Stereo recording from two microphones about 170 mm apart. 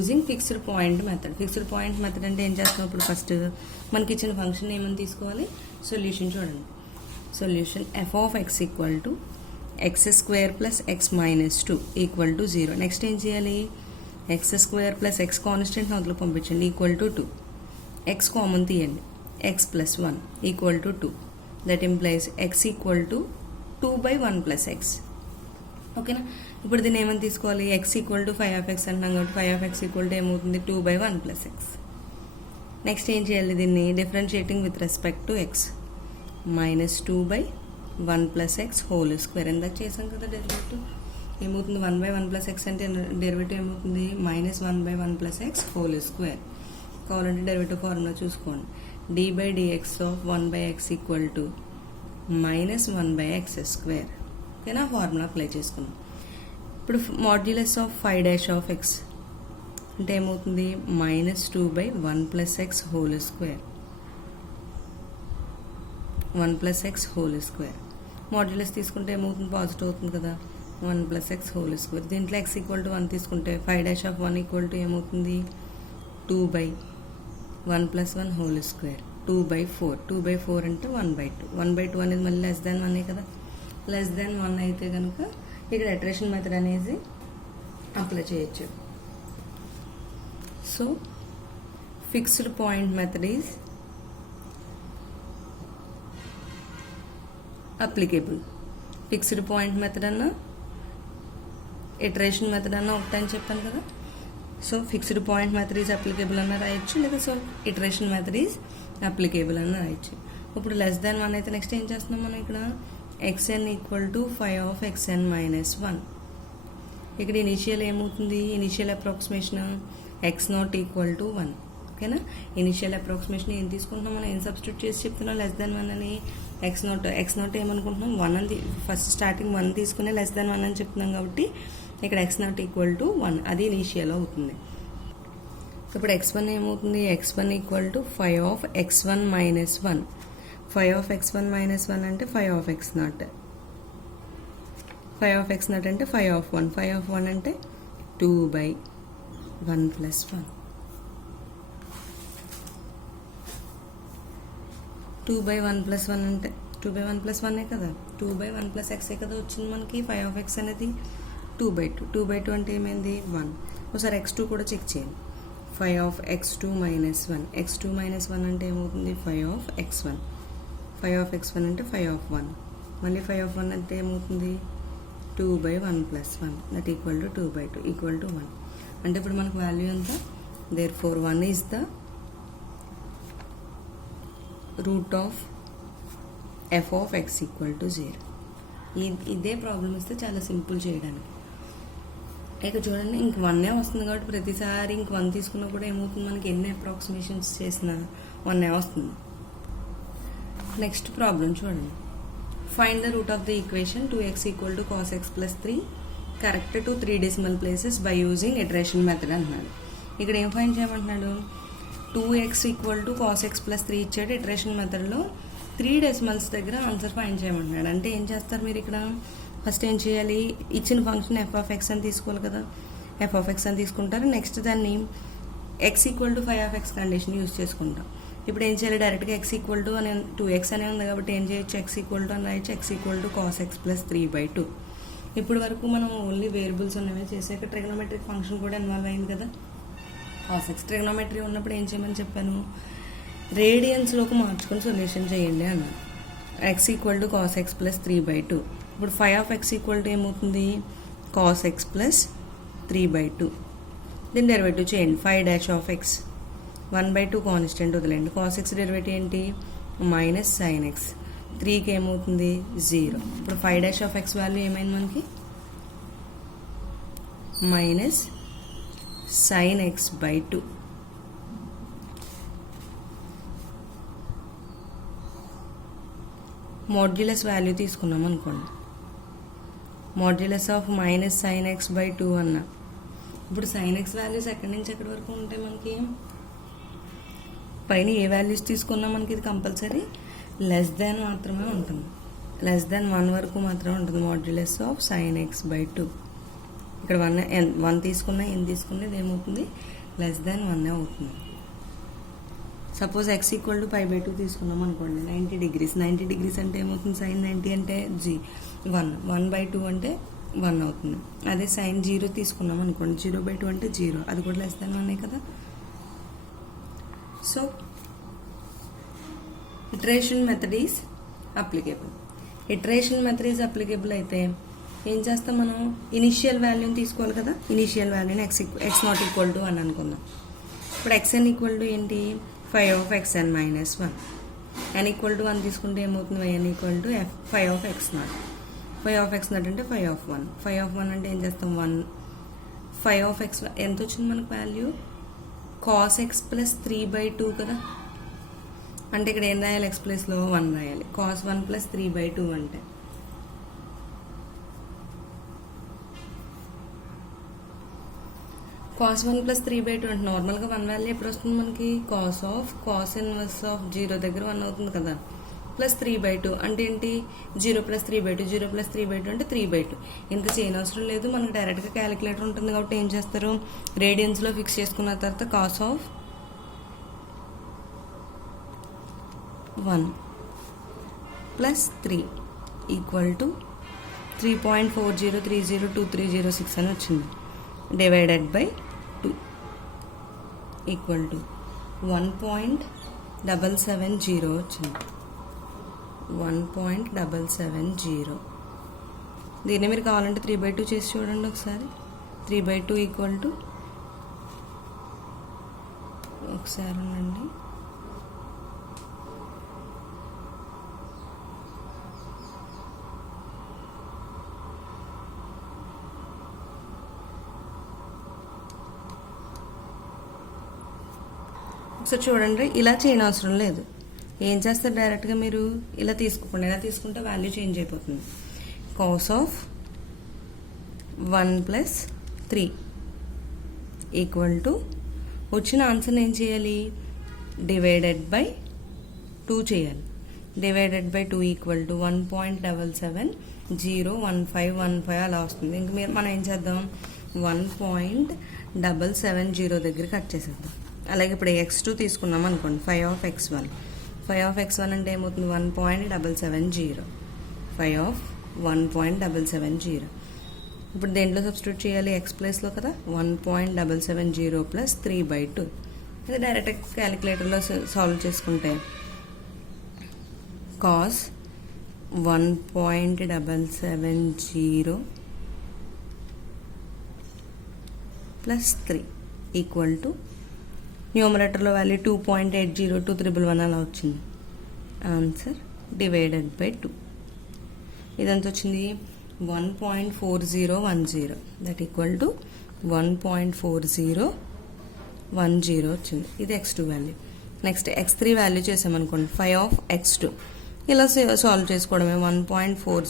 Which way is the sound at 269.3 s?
55° left (ahead or behind).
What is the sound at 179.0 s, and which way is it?
Speech, 55° left (ahead or behind).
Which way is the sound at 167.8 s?
55° left (ahead or behind).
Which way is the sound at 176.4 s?
70° left (ahead or behind).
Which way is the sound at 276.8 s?
50° left (ahead or behind).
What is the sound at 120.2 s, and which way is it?
A woman's voice, 50° left (ahead or behind).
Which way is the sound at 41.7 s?
50° left (ahead or behind).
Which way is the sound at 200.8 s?
50° left (ahead or behind).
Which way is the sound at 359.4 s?
50° left (ahead or behind).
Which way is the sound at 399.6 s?
60° left (ahead or behind).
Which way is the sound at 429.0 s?
55° left (ahead or behind).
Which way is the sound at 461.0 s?
60° left (ahead or behind).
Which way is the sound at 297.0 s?
55° left (ahead or behind).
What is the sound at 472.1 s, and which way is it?
A woman's voice, 60° left (ahead or behind).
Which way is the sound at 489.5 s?
45° left (ahead or behind).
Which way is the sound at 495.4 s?
60° left (ahead or behind).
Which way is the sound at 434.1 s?
65° left (ahead or behind).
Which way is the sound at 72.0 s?
50° left (ahead or behind).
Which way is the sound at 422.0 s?
55° left (ahead or behind).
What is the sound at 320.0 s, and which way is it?
A woman's voice, 55° left (ahead or behind).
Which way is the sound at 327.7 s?
70° left (ahead or behind).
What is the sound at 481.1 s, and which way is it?
A woman's voice, 65° left (ahead or behind).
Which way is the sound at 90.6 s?
50° left (ahead or behind).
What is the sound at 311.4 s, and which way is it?
A woman's voice, 55° left (ahead or behind).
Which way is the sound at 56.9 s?
50° left (ahead or behind).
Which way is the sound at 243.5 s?
50° left (ahead or behind).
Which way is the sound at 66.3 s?
55° left (ahead or behind).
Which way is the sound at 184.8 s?
55° left (ahead or behind).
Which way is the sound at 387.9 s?
65° left (ahead or behind).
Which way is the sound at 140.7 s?
65° left (ahead or behind).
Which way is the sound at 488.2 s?
65° left (ahead or behind).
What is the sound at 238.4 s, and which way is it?
A woman's voice, 45° left (ahead or behind).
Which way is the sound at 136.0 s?
50° left (ahead or behind).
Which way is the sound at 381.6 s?
60° left (ahead or behind).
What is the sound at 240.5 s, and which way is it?
Speech, 50° left (ahead or behind).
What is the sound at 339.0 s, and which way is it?
A woman's voice, 55° left (ahead or behind).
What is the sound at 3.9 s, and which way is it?
Speech, 50° left (ahead or behind).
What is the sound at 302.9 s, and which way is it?
Speech, 65° left (ahead or behind).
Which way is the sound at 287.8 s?
55° left (ahead or behind).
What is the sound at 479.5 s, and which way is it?
A woman's voice, 65° left (ahead or behind).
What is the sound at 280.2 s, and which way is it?
A woman's voice, 50° left (ahead or behind).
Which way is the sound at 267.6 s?
55° left (ahead or behind).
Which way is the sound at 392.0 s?
45° left (ahead or behind).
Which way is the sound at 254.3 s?
50° left (ahead or behind).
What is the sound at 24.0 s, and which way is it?
A woman's voice, 50° left (ahead or behind).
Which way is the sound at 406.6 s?
50° left (ahead or behind).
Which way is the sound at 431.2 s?
60° left (ahead or behind).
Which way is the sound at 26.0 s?
55° left (ahead or behind).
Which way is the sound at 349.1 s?
50° left (ahead or behind).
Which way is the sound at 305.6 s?
70° left (ahead or behind).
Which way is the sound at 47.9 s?
50° left (ahead or behind).